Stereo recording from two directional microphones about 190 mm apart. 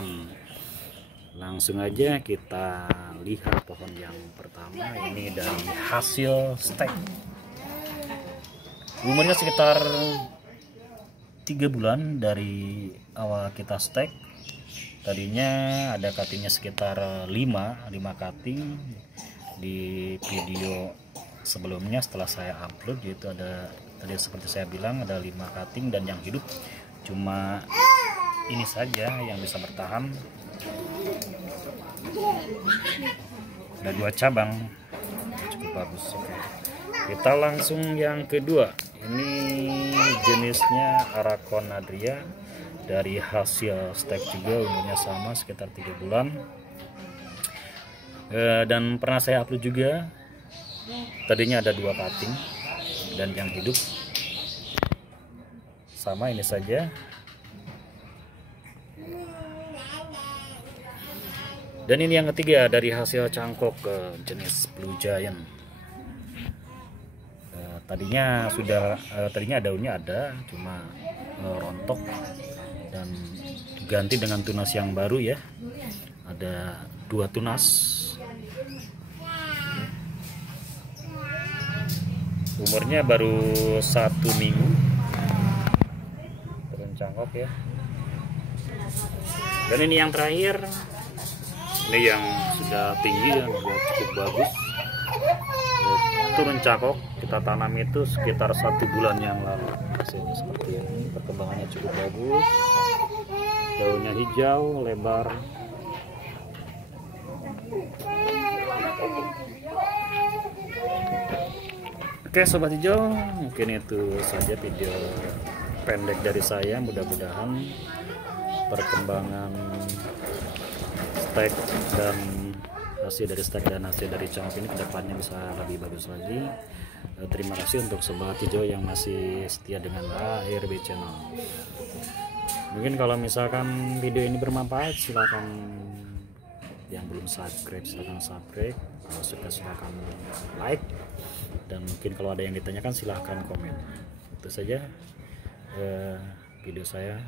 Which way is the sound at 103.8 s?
25° right (ahead or behind).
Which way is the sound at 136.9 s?
15° right (ahead or behind).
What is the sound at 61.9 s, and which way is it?
Speech, 5° right (ahead or behind).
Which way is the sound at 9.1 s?
10° right (ahead or behind).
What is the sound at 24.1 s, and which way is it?
Speech, 10° right (ahead or behind).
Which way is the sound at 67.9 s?
15° right (ahead or behind).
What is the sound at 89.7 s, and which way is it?
A child's voice, 15° right (ahead or behind).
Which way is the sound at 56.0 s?
10° right (ahead or behind).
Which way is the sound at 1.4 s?
10° right (ahead or behind).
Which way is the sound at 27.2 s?
5° right (ahead or behind).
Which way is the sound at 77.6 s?
30° right (ahead or behind).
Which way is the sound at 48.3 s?
5° right (ahead or behind).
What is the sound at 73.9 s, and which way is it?
Speech, 10° right (ahead or behind).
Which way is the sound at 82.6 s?
10° right (ahead or behind).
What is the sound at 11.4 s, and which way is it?
Speech, 5° right (ahead or behind).